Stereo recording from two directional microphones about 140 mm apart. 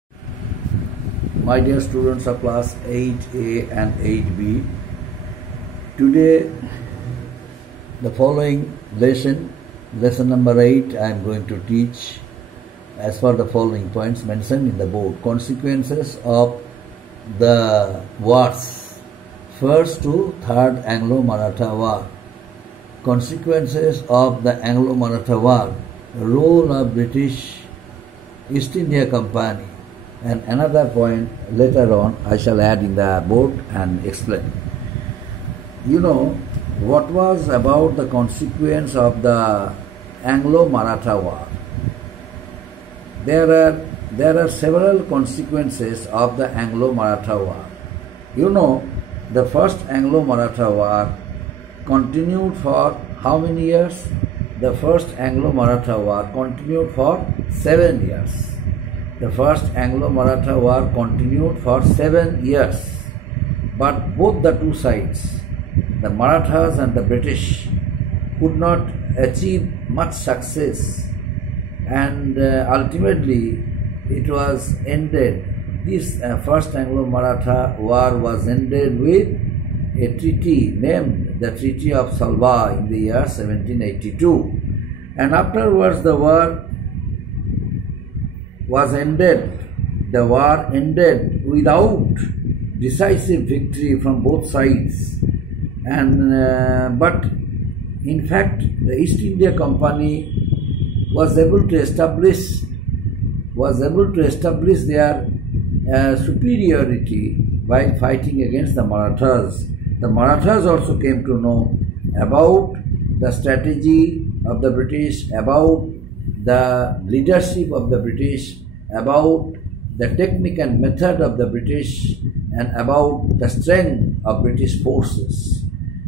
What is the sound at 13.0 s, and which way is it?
Speech, 10° right (ahead or behind).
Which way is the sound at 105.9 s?
Centre (ahead or behind).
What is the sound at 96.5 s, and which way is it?
Mantra, 35° right (ahead or behind).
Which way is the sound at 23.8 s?
Centre (ahead or behind).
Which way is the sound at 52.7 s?
20° right (ahead or behind).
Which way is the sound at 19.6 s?
10° right (ahead or behind).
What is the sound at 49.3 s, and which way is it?
A man's voice, 20° right (ahead or behind).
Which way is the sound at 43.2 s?
15° right (ahead or behind).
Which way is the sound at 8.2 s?
Centre (ahead or behind).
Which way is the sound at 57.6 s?
Centre (ahead or behind).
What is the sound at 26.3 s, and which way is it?
A man's voice, 5° right (ahead or behind).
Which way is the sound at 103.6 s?
5° right (ahead or behind).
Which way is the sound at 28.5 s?
5° right (ahead or behind).